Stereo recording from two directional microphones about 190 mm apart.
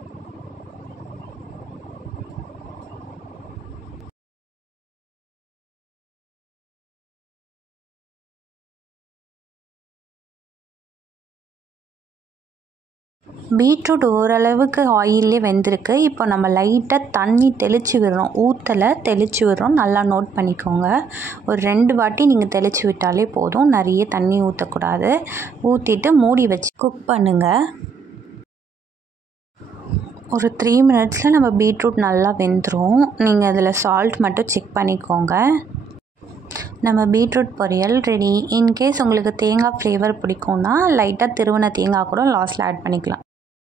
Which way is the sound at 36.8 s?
15° right (ahead or behind).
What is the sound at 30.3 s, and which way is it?
A woman's voice, 15° right (ahead or behind).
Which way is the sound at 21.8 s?
15° right (ahead or behind).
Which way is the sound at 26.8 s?
35° right (ahead or behind).